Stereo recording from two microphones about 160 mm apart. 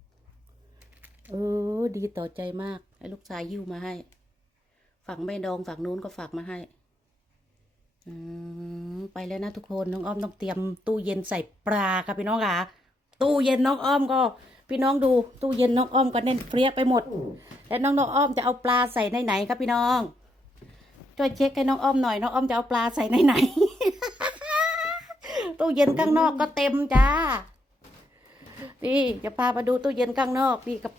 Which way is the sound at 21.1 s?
Centre (ahead or behind).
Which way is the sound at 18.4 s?
15° right (ahead or behind).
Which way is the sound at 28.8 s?
10° right (ahead or behind).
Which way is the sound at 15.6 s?
35° right (ahead or behind).